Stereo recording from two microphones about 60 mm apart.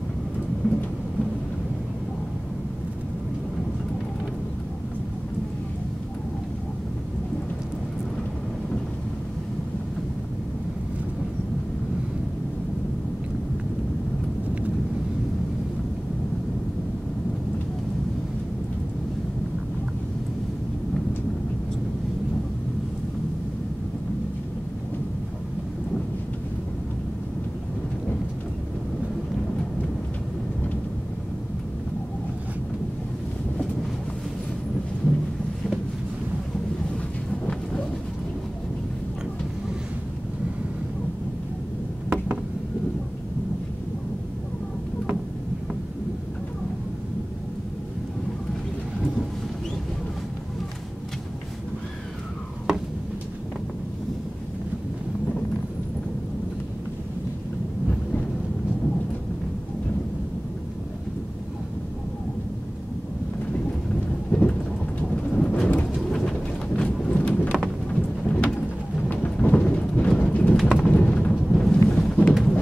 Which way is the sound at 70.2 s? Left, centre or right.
Centre.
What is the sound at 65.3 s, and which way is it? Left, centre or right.
Thunder, centre.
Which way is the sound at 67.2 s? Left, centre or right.
Centre.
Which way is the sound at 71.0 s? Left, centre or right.
Centre.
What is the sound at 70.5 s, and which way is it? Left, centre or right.
Bird, centre.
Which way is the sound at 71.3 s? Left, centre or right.
Centre.